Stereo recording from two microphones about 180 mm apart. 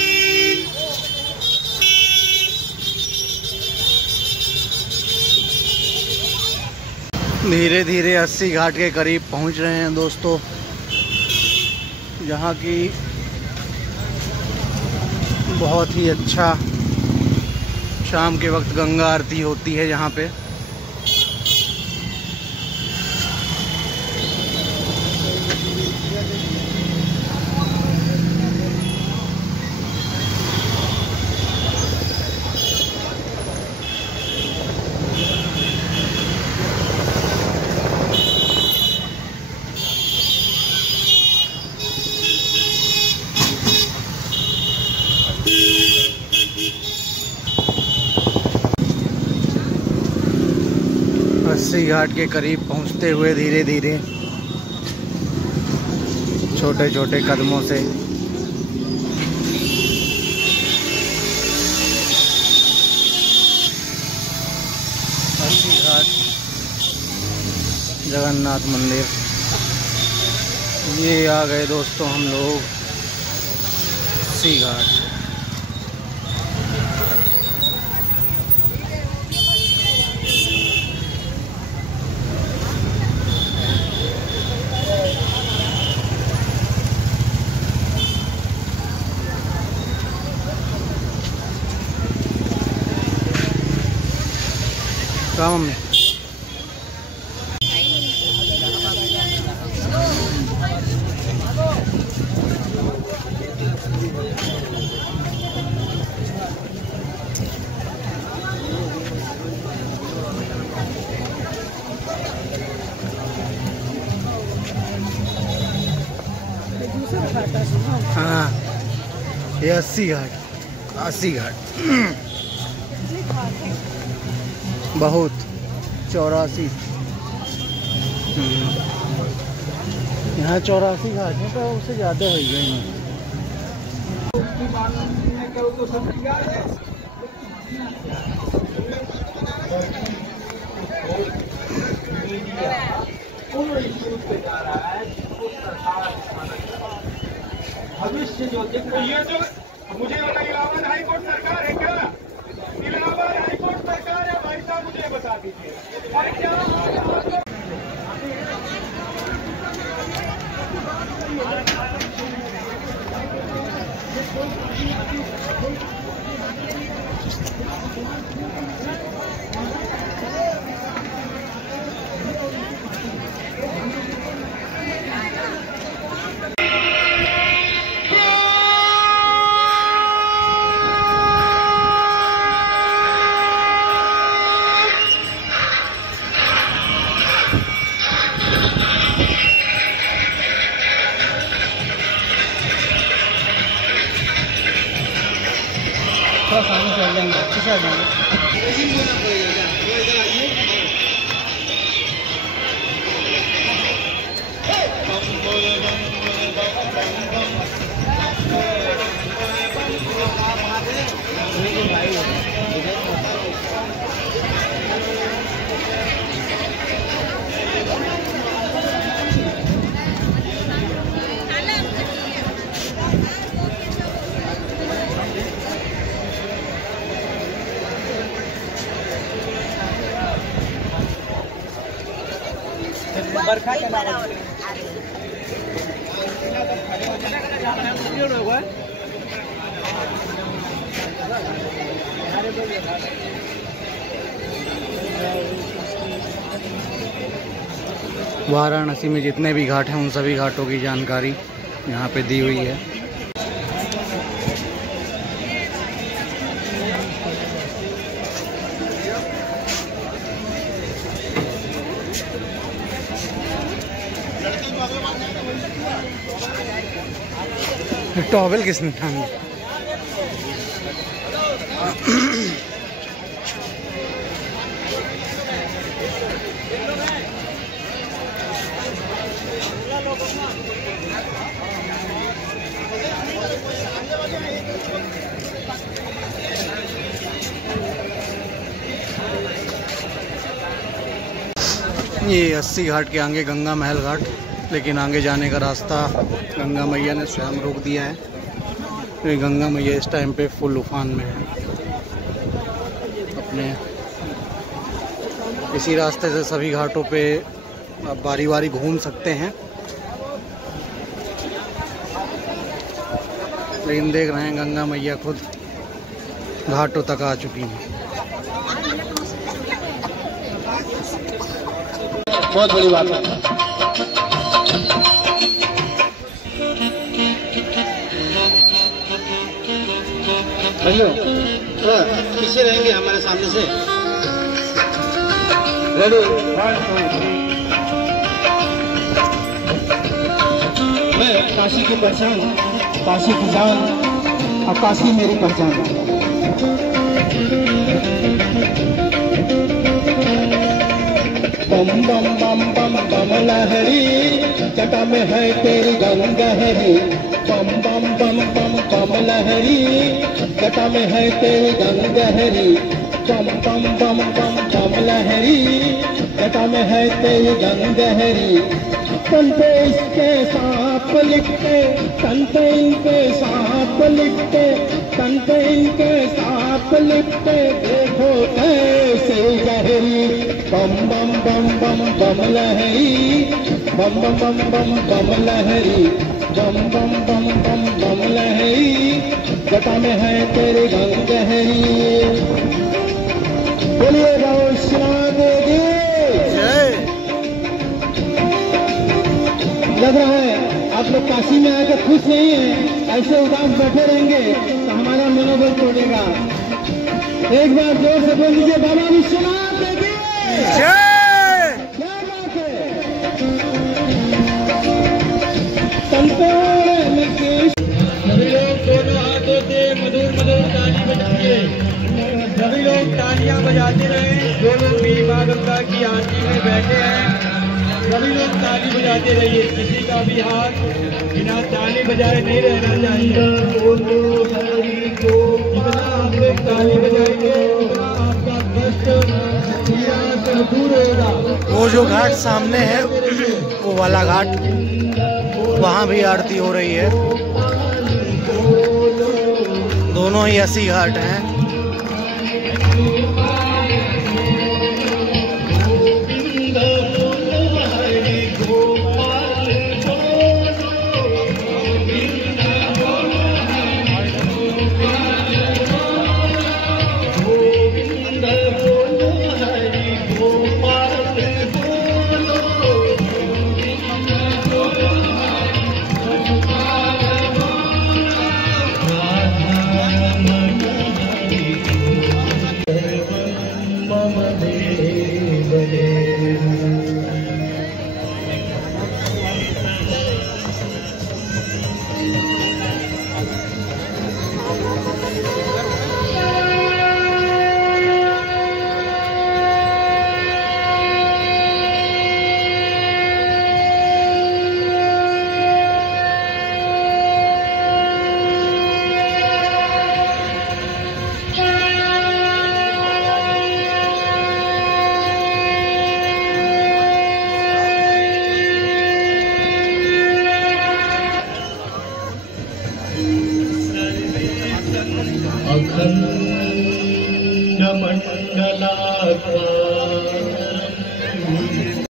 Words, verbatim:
धीरे धीरे अस्सी घाट के करीब पहुंच रहे हैं दोस्तों, जहाँ की बहुत ही अच्छा शाम के वक्त गंगा आरती होती है यहाँ पे। अस्सी घाट के करीब पहुंचते हुए धीरे धीरे छोटे छोटे कदमों से अस्सी घाट जगन्नाथ मंदिर ये आ गए दोस्तों हम लोग अस्सी घाट। मम्मी हाँ ये अस्सी घाट अस्सी घाट बहुत चौरासी यहाँ चौरासी घाट है तो उससे ज़्यादा हो गई। भविष्य जो ये जो मुझे इलाहाबाद हाई कोर्ट सरकार है क्या? इलाहाबाद हाई कोर्ट सरकार है भाई साहब, मुझे बता दीजिए। बरखा के वाराणसी में जितने भी घाट हैं उन सभी घाटों की जानकारी यहाँ पे दी हुई है। टॉवेल किसने ये अस्सी घाट के आगे गंगा महल घाट, लेकिन आगे जाने का रास्ता गंगा मैया ने स्वयं रोक दिया है। ये गंगा मैया इस टाइम पे फुल उफान में है। अपने इसी रास्ते से सभी घाटों पे आप बारी बारी घूम सकते हैं, लेकिन देख रहे हैं गंगा मैया खुद घाटों तक आ चुकी हैं। बहुत बड़ी बात है। भाइयों पीछे रहेंगे हमारे सामने से। रेडी मैं काशी की पहचान, काशी की जान, और काशी मेरी पहचान। बम बम बम बम बम लहरी, जटा में है तेरी गंगहरी। बम बम बम बम बम लहरी, जटा में है तेरी गंगहरी। बम बम बम बम बम लहरी, जटा में है तेरी गंगहरी। तन पे इसके सांप लिखते, तन पे इनके सांप लिखते, तन पे इनके सांप लिखते, देखो कैसे गहरी। बम बम बम बम बम लहरी, बम बम बम बम बम लहरी। बम बम बम बम बम लहरी, जटा में है तेरी गंगहरी। बोलिए वैष्णव देवी जय। लग रहा है आप लोग काशी में आकर खुश नहीं है, ऐसे उदास बैठे रहेंगे तो हमारा मनोबल तोड़ेगा। एक बार जोर से बोल दीजिए बाबा विश्वनाथ देवी जय। क्या बात है। सभी लोग दोनों हाथों से मधुर मधुर ताली बजाइए। सभी लोग तालियां बजाते रहे। जो लोग भी माँ गंगा की आरती में बैठे हैं सभी लोग ताली बजाते रहिए। किसी का भी हाथ बिना ताली बजाए नहीं रहना चाहिए। जितना आप लोग ताली बजाएंगे उतना आपका कष्ट दूर होगा। वो जो घाट सामने है वो वाला घाट, वहाँ भी आरती हो रही है। दोनों ही अस्सी घाट हैं।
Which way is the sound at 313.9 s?
5° left (ahead or behind).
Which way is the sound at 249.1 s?
10° left (ahead or behind).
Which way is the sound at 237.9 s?
65° left (ahead or behind).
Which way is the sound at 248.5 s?
10° right (ahead or behind).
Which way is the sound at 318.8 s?
30° right (ahead or behind).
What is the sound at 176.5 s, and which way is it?
Music, 45° left (ahead or behind).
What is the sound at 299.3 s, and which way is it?
Speech, centre (ahead or behind).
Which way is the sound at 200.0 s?
45° right (ahead or behind).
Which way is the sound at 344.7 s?
15° right (ahead or behind).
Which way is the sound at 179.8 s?
10° right (ahead or behind).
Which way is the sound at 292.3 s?
5° right (ahead or behind).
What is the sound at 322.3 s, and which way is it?
Speech, 30° right (ahead or behind).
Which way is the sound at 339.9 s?
25° right (ahead or behind).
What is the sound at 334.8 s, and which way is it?
Music, 20° right (ahead or behind).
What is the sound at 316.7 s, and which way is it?
Speech, centre (ahead or behind).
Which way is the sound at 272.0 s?
15° left (ahead or behind).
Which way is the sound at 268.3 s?
5° left (ahead or behind).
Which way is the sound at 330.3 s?
55° right (ahead or behind).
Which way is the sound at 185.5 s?
15° right (ahead or behind).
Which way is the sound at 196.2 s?
35° right (ahead or behind).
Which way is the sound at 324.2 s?
30° right (ahead or behind).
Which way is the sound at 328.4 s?
55° right (ahead or behind).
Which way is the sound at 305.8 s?
5° left (ahead or behind).